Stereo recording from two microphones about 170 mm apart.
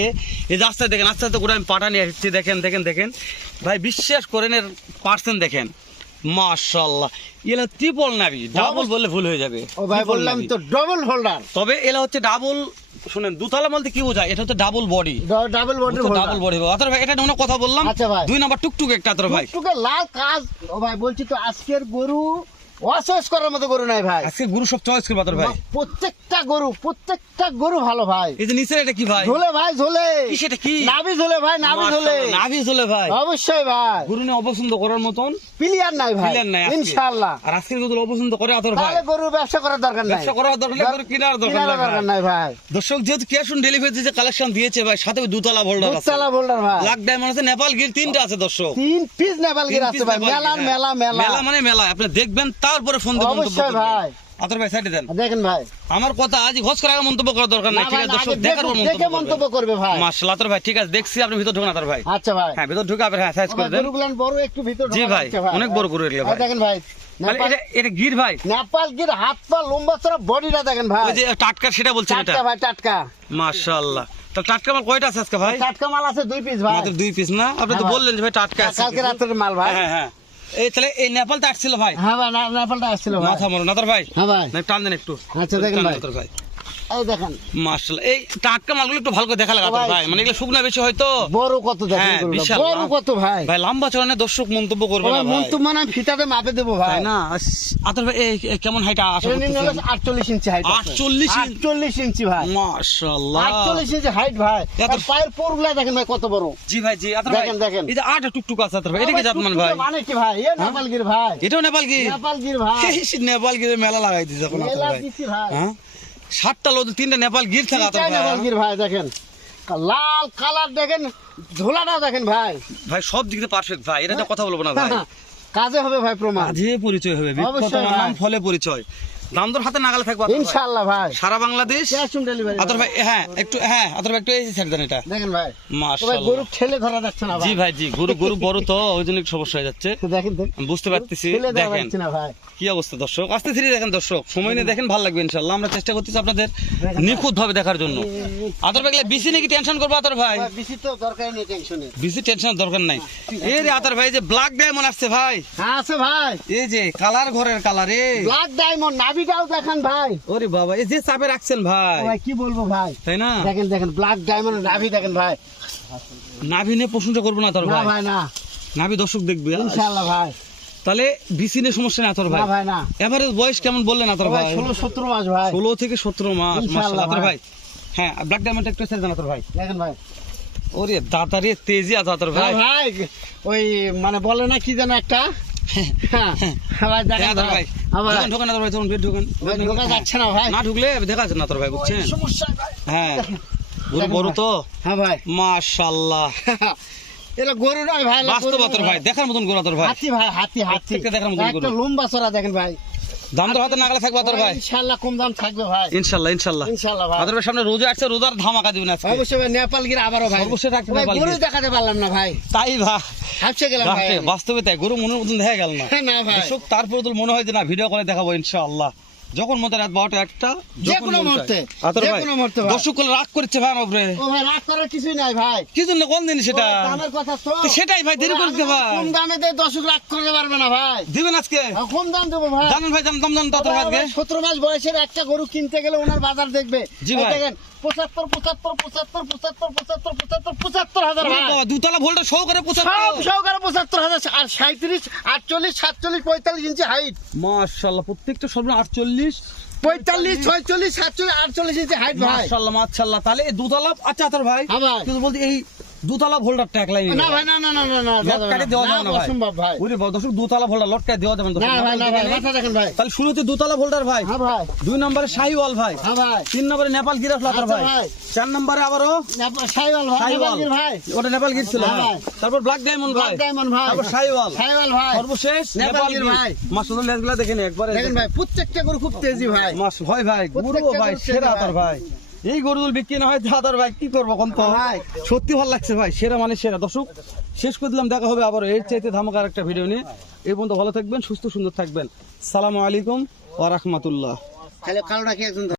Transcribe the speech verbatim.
এই রাস্তায় দেখেন আস্তে আস্তে করে আমি পাটা নিয়ে এসেছি। দেখেন দেখেন দেখেন ভাই, বিশ্বাস করেন এর পার্সেন্ট দেখেন, মাশাআল্লাহ। এলা ট্রিপল নাবি, ডাবল বললে ভুল হয়ে যাবে। ও ভাই বললাম তো ডাবল হোল্ডার, তবে এলা হচ্ছে ডাবল। শুনেন দুতলা বলতে কি বোঝায়, এটা হচ্ছে double body, double body, double body. আতর ভাই এটা অনেক কথা বললাম। আচ্ছা ভাই, দুই নাম্বার টুকটুক একটা আতর ভাই, টুকটুকে লাল কাজ। ও ভাই বলছি তো আজকের গরু অচয়েস করার মতো গরু নাই ভাই, আজকে গরু সব চয়েস করবে আতর ভাই। প্রত্যেকটা গরু প্রত্যেকটা গরু ভালো ভাই। এই যে নিচে এটা কি ভাই, ঝোলে ভাই, ঝোলে কি সেটা কি, নাভি ঝোলে ভাই, নাভি ঝোলে, নাভি ঝোলে ভাই, অবশ্যই ভাই। গরু নিয়ে অপছন্দ করার মতন প্লেয়ার নাই ভাই, প্লেয়ার নাই ইনশাআল্লাহ। আর আজকের গরু অপছন্দ করে আতর ভাই, তাহলে গরু ব্যবসা করার দরকার নাই, ব্যবসা করার দরকার নাই, গরু কেনার দরকার নাই ভাই। দর্শক যেহেতু ক্যাশ অন ডেলিভারি যে কালেকশন দিয়েছে ভাই, সাথে দুতলা হোল্ডার আছে, দুতলা হোল্ডার ভাই, লাখ ডায়মন্ড আছে, নেপাল গির তিনটা আছে দর্শক, তিন পিস নেপাল গির আছে ভাই। মেলা মেলা মেলা মেলা মানে মেলা, আপনি দেখবেন তারপরে ফোন দিবেন ভাই। আতর ভাই সাইডে দেন, দেখেন ভাই আমার কথা আজ ঘস করে আগে মন্তব্য করার দরকার নাই, ঠিক আছে দর্শক দেখার পর দেখে মন্তব্য করবে ভাই। মাশাআল্লাহ আতর ভাই, ঠিক আছে দেখছি। আপনি ভিতর ঢুকুন আতর ভাই। আচ্ছা ভাই, হ্যাঁ ভিতর ঢুকে আপনি হ্যাঁ সাইজ করে দেন। গরুগুলান বড় একটু ভিতর ঢুকা। জি ভাই, অনেক বড় গরু এগুলো ভাই। দেখেন ভাই এটা এটা গির ভাই, নেপাল গির, হাত পা লম্বা চড়া, বডিটা দেখেন ভাই। ওই যে টাটকা সেটা বলছেন, এটা টাটকা ভাই, টাটকা। মাশাআল্লাহ। তো টাটকা মাল কয়টা আছে আজকে ভাই? টাটকা মাল আছে দুই পিস ভাই, মাত্র দুই পিস না? আপনি তো বললেন যে ভাই টাটকা আছে, কালকে রাতের মাল ভাই। হ্যাঁ হ্যাঁ, এই তাহলে এই নেপালটা আসছিল ভাই? হ্যাঁ ভাই নেপালটা আসছিল ভাই। মাথা মারো নাতর ভাই। হ্যাঁ ভাই, টান দেন একটু। আচ্ছা দেখেন ভাই নাতর ভাই, এই দেখেন মাশাআল্লাহ। এই টাটকা মালগুলো একটু ভালো করে দেখা লাগা নাতর ভাই, মানে এগুলো শুকনা বেশি হয়তো। বড় কত দেখেন গরুটা, বড় কত ভাই। ভাই লম্বা চড়ানে দর্শক মন্তব্য করবে না ভাই, মন্তব্য মানে ফিতাতে মাপে দেব ভাই, তাই না? আতর ভাই এই কেমন হাইট আশা করতেছেন? আটচল্লিশ ইঞ্চি হাইট। আটচল্লিশ আটচল্লিশ ইঞ্চি ভাই, মাশাআল্লাহ। আটচল্লিশ ইঞ্চি হাইট ভাই। আর পায়ের পরগুলা দেখেন ভাই কত বড়। জি ভাই জি, আতর ভাই দেখেন দেখেন, এই যে আট টুকটুক আছে আতর ভাই, এটা কি জাতমান ভাই? মানে কি ভাই, এই নেপাল গির ভাই, এটাও নেপাল গির, নেপাল গির ভাই। এই নেপাল গিরে মেলা লাগাই দিছে এখন আতর ভাই। হ্যাঁ সাতটা লোদ, তিনটা নেপাল গির থাকা আতর ভাই, নেপাল গির ভাই। দেখেন লাল কালার, দেখেন ঝোলাটা দেখেন ভাই, ভাই সব দিক দিয়ে পারফেক্ট ভাই। এটা কথা বলবো না ভাই, কাজে হবে ভাই, প্রমাণ কাজে পরিচয় হবে, বিখ্যাত নাম ফলে পরিচয়। দাম দর হাতে নাগালে থাকবে ইনশাআল্লাহ ভাই, সারা বাংলাদেশ ক্যাশ অন ডেলিভারি আতর ভাই। হ্যাঁ একটু, হ্যাঁ আতর ভাই একটু এই সাইড দেন, এটা দেখেন ভাই মাশাআল্লাহ। গরু ঠেলে ধরা যাচ্ছে না ভাই। জি ভাই জি, গরু গরু বড় তো ওইজন্য একটু সমস্যা হয়ে যাচ্ছে। দেখেন আমি বুঝতে পারতেছি, দেখেন না ভাই কি অবস্থা দর্শক। আস্তে ধীরে দেখেন দর্শক, সময় নিয়ে দেখেন, ভালো লাগবে ইনশাআল্লাহ। আমরা চেষ্টা করতেছি আপনাদের নিখুঁত ভাবে দেখার জন্য। আতর ভাই বিসি নাকি টেনশন করব আতর ভাই? বিসি তো দরকার নেই, টেনশনে বিসি টেনশন দরকার নাই। এই রে আতর ভাই যে ব্ল্যাক ডায়মন্ড আসছে ভাই। হ্যাঁ আছে ভাই, এই যে কালার ঘরের কালার, এই ব্ল্যাক ডায়মন্ড নাভিটাও দেখেন ভাই। ওরে বাবা, এই যে চাপে রাখছেন ভাই, ভাই কি বলবো ভাই, তাই না? দেখেন দেখেন ব্ল্যাক ডায়মন্ড নাভি দেখেন ভাই। নাভি নিয়ে প্রশংসা করব না তোর ভাই, না ভাই না, নাভি দর্শক দেখবে ইনশাআল্লাহ ভাই। তাহলে বিসি নিয়ে সমস্যা না তোর ভাই? না ভাই না। এভারেজ বয়স কেমন বললেন না তোর ভাই? ষোলো সতেরো মাস ভাই, ষোলো থেকে সতেরো মাস মাশাআল্লাহ তোর ভাই। হ্যাঁ ব্ল্যাক ডায়মন্ড একটু ছেড়ে দেন তোর ভাই। দেখেন ভাই, ওরে দাতারে তেজি আছে তোর ভাই। ভাই ওই মানে বলে না কি জানো একটা, হ্যাঁ ভাই দেখেন ভাই, আবার ঢোকান না তোর ভাই, তখন বেড ঢোকান, ঢোকা যাচ্ছে না ভাই, না ঢুকলে দেখা যাচ্ছে না তোর ভাই, বুঝছেন সমস্যা ভাই। হ্যাঁ গরু বড় তো। হ্যাঁ ভাই মাশাআল্লাহ, এলা গরু নয় ভাই, বাস্তব তোর ভাই, দেখার মতন গরু তোর ভাই। হাতি ভাই, হাতি হাতি দেখার মতন গরু, একটা লম্বা চড়া দেখেন ভাই। দাম তো হাতে নাগালে থাকবে তোর ভাই ইনশাআল্লাহ, কম দাম থাকবে ভাই ইনশাআল্লাহ ইনশাআল্লাহ ইনশাআল্লাহ ভাই। আমাদের সামনে রোজা আছে, রোজার ধামাকা দিবেন আজকে অবশ্যই ভাই। নেপাল গির আবারো ভাই, অবশ্যই রাখতে নেপাল গরু দেখাতে পারলাম না ভাই, তাই ভাই হাঁপছে গেলাম ভাই। বাস্তবে তাই গরু মনের মতন দেখা গেল না না ভাই। দর্শক তারপর তো মনে হয় যে না ভিডিও করে দেখাবো ইনশাআল্লাহ, যখন মতে রাত বারোটা একটা যে কোনো মুহূর্তে, যে কোনো মুহূর্তে। দর্শক কল রাগ করছে ভাই আমার উপরে। ও ভাই রাগ করার কিছুই নাই ভাই, কিছু না, কোন দিন সেটা দামের কথা তো সেটাই ভাই, দেরি করতে ভাই, কম দামে দেই, দর্শক রাগ করতে পারবে না ভাই। দিবেন আজকে কম দাম দেব ভাই, জানেন ভাই দাম দাম তো আজকে সতেরো মাস বয়সের একটা গরু কিনতে গেলে ওনার বাজার দেখবে। দেখেন পঁচাত্তর পঁচাত্তর পঁচাত্তর পঁচাত্তর পঁচাত্তর পঁচাত্তর পঁচাত্তর হাজার ভাই, দুতলা ভোল্টেজ সহ করে পঁচাত্তর সহ করে পঁচাত্তর হাজার। আর সাঁইত্রিশ আটচল্লিশ সাতচল্লিশ পঁয়তাল্লিশ ইঞ্চি হাইট মাশাআল্লাহ, প্রত্যেকটা সর্ব আটচল্লিশ পঁয়তাল্লিশ ছয়চল্লিশ সাতচল্লিশ আটচল্লিশ ইঞ্চি হাইট ভাই মাশাআল্লাহ মাশাআল্লাহ। তাহলে এই দুতলা আচ্ছা তোর ভাই কিন্তু বলতে এই দুতলা ভোল্টারটা এক লাইন না ভাই, না না না না লট কাটে দেওয়া যাবে না ভাই, অসম্ভব ভাই। ওরে বাবা দর্শক দুতলা ভোল্টার লট কাটে দেওয়া যাবে না ভাই, না ভাই মাথা দেখেন ভাই। তাহলে শুরুতে দুতলা ভোল্টার ভাই। হ্যাঁ ভাই। দুই নম্বরে শাহিওয়াল ভাই। হ্যাঁ ভাই। তিন নম্বরে নেপাল গির ফ্লাটার ভাই। চার নম্বরে আবারো নেপাল শাহিওয়াল ভাই, নেপাল গির ভাই, ওটা নেপাল গির ছিল ভাই। তারপর ব্ল্যাক ডায়মন্ড ভাই, ব্ল্যাক ডায়মন্ড ভাই, তারপর শাহিওয়াল শাহিওয়াল ভাই, সর্বশেষ নেপাল গির ভাই। মাশাআল্লাহ লেজগুলো দেখেন একবারে দেখেন ভাই, প্রত্যেকটা গরু খুব তেজি ভাই। মাস ভাই ভাই গরু ভাই সেরা তোর ভাই। এই গরুগুলো বিক্রি না হয় দাদার ভাই কি করবো কোন তো ভাই, সত্যি ভালো লাগছে ভাই, সেরা মানে সেরা। দর্শক শেষ করে দিলাম, দেখা হবে আবার এর চাইতে ধামাকার একটা ভিডিও নিয়ে। এই পর্যন্ত ভালো থাকবেন, সুস্থ সুন্দর থাকবেন। সালামু আলাইকুম ওয়া রাহমাতুল্লাহ।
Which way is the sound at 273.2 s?
40° left (ahead or behind).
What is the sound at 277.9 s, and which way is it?
Speech, 90° left.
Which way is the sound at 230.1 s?
85° left.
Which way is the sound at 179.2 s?
40° left (ahead or behind).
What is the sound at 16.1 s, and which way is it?
A man's voice, 60° left (ahead or behind).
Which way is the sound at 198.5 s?
60° left (ahead or behind).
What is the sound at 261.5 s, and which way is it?
A man's voice, 50° right (ahead or behind).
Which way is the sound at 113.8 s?
65° left (ahead or behind).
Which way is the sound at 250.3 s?
70° right (ahead or behind).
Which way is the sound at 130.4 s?
15° right (ahead or behind).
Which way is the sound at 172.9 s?
50° left (ahead or behind).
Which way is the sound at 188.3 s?
60° left (ahead or behind).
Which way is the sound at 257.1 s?
50° right (ahead or behind).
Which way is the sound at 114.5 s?
45° left (ahead or behind).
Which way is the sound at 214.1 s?
40° left (ahead or behind).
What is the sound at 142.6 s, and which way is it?
Speech, 40° left (ahead or behind).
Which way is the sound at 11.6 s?
30° left (ahead or behind).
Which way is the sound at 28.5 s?
60° left (ahead or behind).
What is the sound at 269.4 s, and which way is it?
Speech, 40° left (ahead or behind).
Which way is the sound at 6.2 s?
55° left (ahead or behind).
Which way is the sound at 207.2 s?
25° left (ahead or behind).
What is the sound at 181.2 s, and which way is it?
A man's voice, 40° left (ahead or behind).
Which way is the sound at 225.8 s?
70° left (ahead or behind).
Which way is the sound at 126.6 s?
85° left.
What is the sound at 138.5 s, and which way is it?
Speech, 45° left (ahead or behind).